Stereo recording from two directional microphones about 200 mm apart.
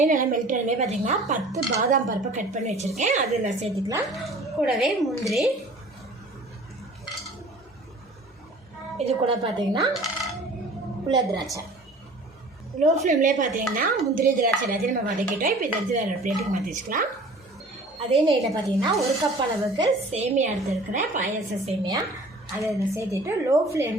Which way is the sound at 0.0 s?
40° right (ahead or behind).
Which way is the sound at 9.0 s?
30° right (ahead or behind).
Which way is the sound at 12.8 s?
40° right (ahead or behind).